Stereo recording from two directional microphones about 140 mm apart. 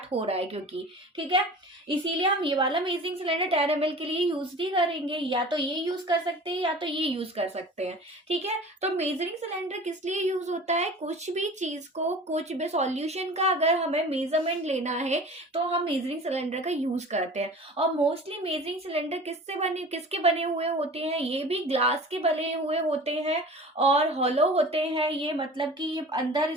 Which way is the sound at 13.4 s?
50° right (ahead or behind).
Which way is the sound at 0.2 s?
45° right (ahead or behind).